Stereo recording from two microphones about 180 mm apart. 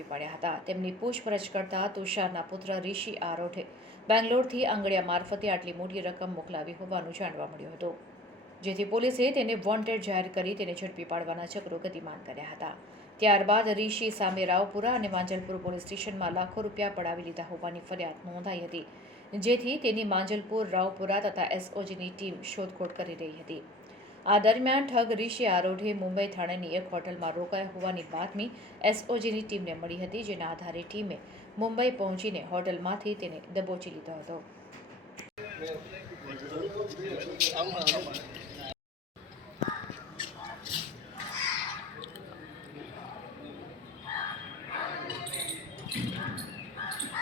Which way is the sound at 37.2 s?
55° right (ahead or behind).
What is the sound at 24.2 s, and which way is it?
A woman's voice, 30° right (ahead or behind).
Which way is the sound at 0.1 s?
30° right (ahead or behind).